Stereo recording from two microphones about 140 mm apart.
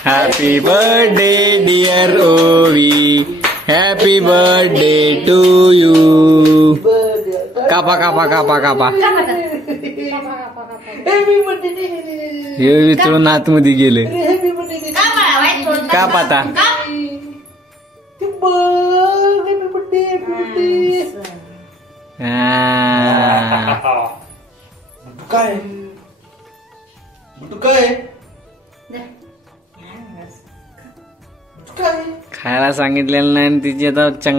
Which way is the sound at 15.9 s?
25° right (ahead or behind).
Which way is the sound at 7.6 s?
30° right (ahead or behind).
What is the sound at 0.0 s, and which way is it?
Mantra, 15° right (ahead or behind).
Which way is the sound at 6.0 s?
30° right (ahead or behind).